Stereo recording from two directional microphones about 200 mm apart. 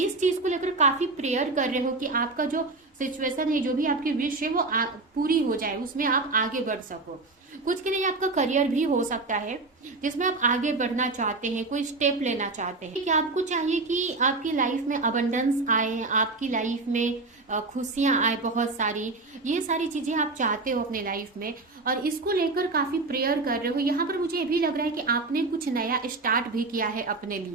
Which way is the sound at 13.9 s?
35° right (ahead or behind).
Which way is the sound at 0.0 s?
35° right (ahead or behind).